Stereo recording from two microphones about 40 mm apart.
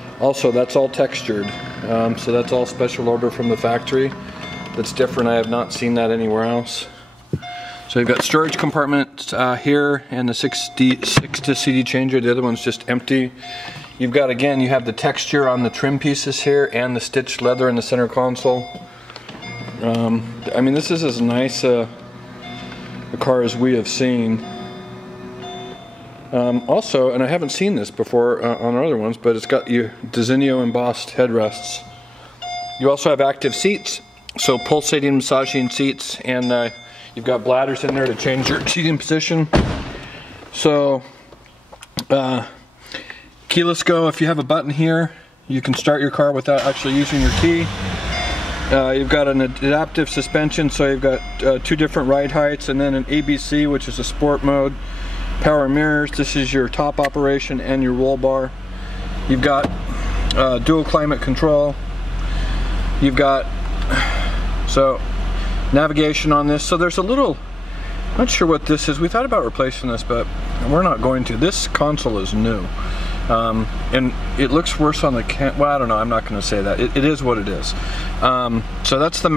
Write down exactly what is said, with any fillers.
Also, that's all textured, um, so that's all special order from the factory. That's different. I have not seen that anywhere else. So you've got storage compartment uh, here and the six to C D changer. The other one's just empty. You've got, again, you have the texture on the trim pieces here and the stitched leather in the center console. Um, I mean, this is as nice a, a car as we have seen. Um, also, and I haven't seen this before uh, on other ones, but it's got your Desenio embossed headrests. You also have active seats, so pulsating massaging seats, and uh, you've got bladders in there to change your seating position. So, uh, keyless go, if you have a button here, you can start your car without actually using your key. Uh, you've got an adaptive suspension, so you've got uh, two different ride heights, and then an A B C, which is a sport mode. Power mirrors, this is your top operation and your roll bar. You've got uh, dual climate control. You've got, so, navigation on this. So there's a little, I'm not sure what this is. We thought about replacing this, but we're not going to. This console is new. Um, and it looks worse on the cam, well, I don't know, I'm not going to say that. It, it is what it is. Um, so that's the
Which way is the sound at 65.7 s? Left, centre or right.
Centre.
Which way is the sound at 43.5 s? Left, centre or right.
Left.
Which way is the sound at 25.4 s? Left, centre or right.
Left.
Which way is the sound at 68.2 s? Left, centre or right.
Left.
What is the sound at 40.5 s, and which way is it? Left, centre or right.
Speech, left.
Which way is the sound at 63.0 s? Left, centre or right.
Left.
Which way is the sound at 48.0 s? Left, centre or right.
Centre.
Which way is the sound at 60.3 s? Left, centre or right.
Left.